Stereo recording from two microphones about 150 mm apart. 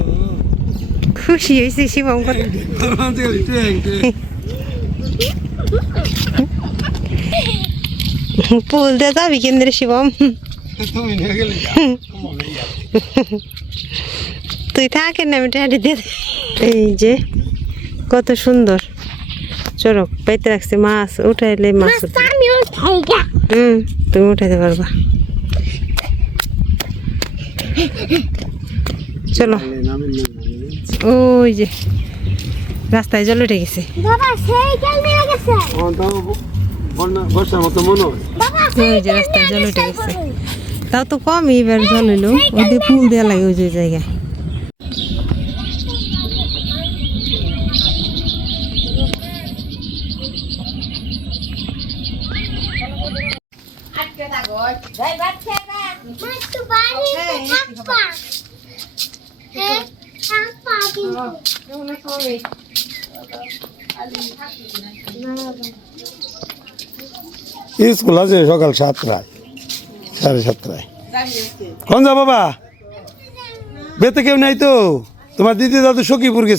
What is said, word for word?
खुशी হইছে শিবম কত পুল দে যাবি কেন্দ্রে শিবম তুই থাকেন না আমি টাড়ি দিয়ে এই যে কত সুন্দর চড়ক পাইতে রাখছে মাছ উঠাইলে মাছ হুম তুমি উঠাইতে পারবা চলো ওই যে রাস্তায় জল উঠে গেছে রাস্তায় জল উঠে গেছে তাও তো কম এবার জল হইলো ওদের পুল দেওয়া লাগে ওই যে জায়গায় স্কুল আছে সকাল সাতটায় সাড়ে সাতটায় কোন যা বাবা বেতে কেউ নাই তো তোমার দিদি দাদু সখীপুর গেছে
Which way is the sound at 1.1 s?
Centre (ahead or behind).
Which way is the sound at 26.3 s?
45° right (ahead or behind).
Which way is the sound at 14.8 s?
10° left (ahead or behind).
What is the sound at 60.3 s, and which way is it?
Child singing, 5° left (ahead or behind).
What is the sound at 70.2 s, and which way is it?
Speech, 20° left (ahead or behind).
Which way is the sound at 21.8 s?
55° right (ahead or behind).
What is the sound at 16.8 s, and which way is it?
Speech, 5° left (ahead or behind).